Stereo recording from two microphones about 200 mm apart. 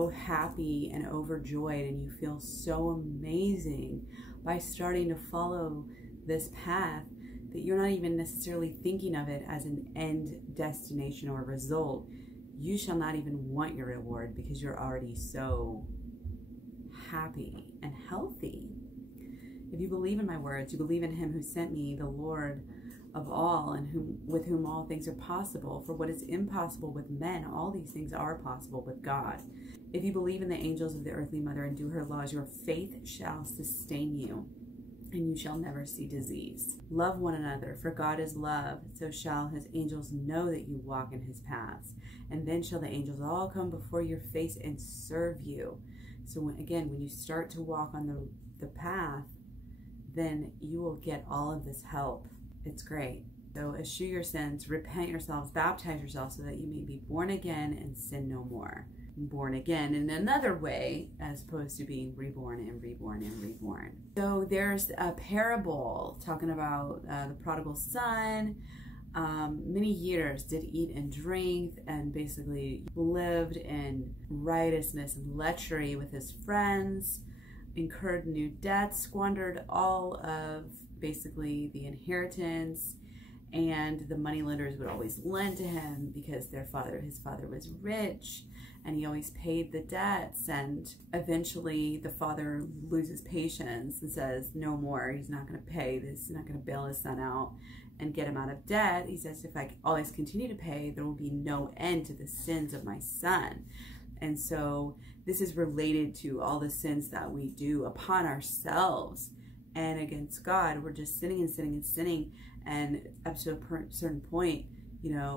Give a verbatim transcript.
happy and overjoyed, and you feel so amazing by starting to follow this path that you're not even necessarily thinking of it as an end destination or result. You shall not even want your reward because you're already so happy and healthy. If you believe in my words, you believe in him who sent me, the Lord of all, and whom, with whom all things are possible. For what is impossible with men, all these things are possible with God. If you believe in the angels of the earthly mother and do her laws, your faith shall sustain you, and you shall never see disease. Love one another, for God is love. So shall his angels know that you walk in his paths. And then shall the angels all come before your face and serve you. So when, again, when you start to walk on the, the path, then you will get all of this help. It's great. So eschew your sins, repent yourselves, baptize yourselves so that you may be born again and sin no more. Born again in another way as opposed to being reborn and reborn and reborn. So there's a parable talking about uh, the prodigal son. Um, many years did eat and drink and basically lived in riotousness and lechery with his friends, incurred new debts, squandered all of basically the inheritance, and the moneylenders would always lend to him because their father, his father was rich, and he always paid the debts. And eventually the father loses patience and says no more, he's not going to pay this, he's not going to bail his son out and get him out of debt. He says, if I always continue to pay, there will be no end to the sins of my son. And so this is related to all the sins that we do upon ourselves and against God. We're just sinning and sinning and sinning, and up to a certain point, you know,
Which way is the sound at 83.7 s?
60° right (ahead or behind).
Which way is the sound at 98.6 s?
Centre (ahead or behind).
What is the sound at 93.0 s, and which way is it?
A woman's voice, centre (ahead or behind).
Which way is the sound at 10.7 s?
Centre (ahead or behind).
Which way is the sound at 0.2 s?
Centre (ahead or behind).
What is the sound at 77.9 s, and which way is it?
Speech, centre (ahead or behind).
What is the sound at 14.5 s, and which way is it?
Speech, centre (ahead or behind).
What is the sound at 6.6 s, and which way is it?
Speech, centre (ahead or behind).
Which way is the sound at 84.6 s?
Centre (ahead or behind).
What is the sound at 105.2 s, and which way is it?
A woman's voice, centre (ahead or behind).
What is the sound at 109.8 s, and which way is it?
A woman's voice, centre (ahead or behind).